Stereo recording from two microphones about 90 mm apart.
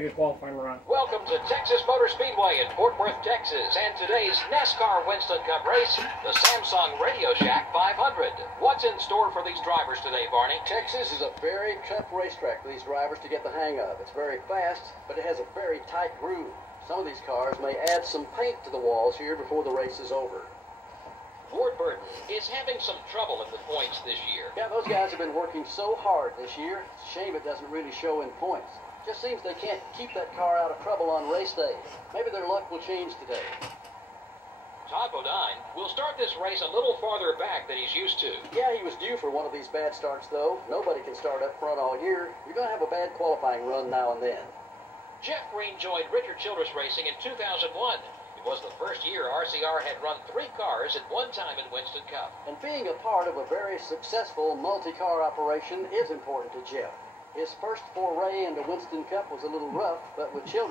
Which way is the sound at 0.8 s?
20° right (ahead or behind).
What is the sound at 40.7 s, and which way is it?
Speech, 15° right (ahead or behind).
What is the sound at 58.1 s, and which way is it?
Speech, 20° right (ahead or behind).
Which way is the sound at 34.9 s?
20° right (ahead or behind).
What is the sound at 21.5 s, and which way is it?
Speech, 20° right (ahead or behind).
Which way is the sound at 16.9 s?
20° right (ahead or behind).